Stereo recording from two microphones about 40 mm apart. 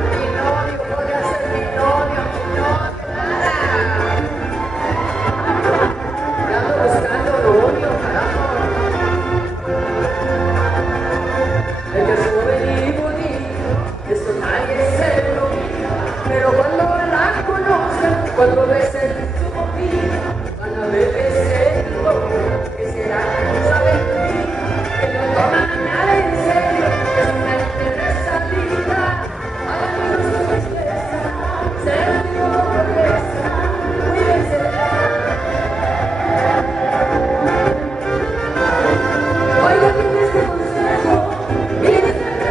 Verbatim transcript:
Cuando besen su boquilla, van a ver ese rico, que será que no saben vivir, que no toman nada en serio, que su mente resalida, hagan menos su tristeza, será un tipo de pobreza, cuídense de la. Oiga, ¿quién es este consejo?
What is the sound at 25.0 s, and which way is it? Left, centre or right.
Music, centre.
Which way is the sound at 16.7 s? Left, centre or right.
Centre.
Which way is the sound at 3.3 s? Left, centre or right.
Centre.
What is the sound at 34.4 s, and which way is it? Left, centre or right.
Music, centre.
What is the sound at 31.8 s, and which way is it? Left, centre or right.
Music, centre.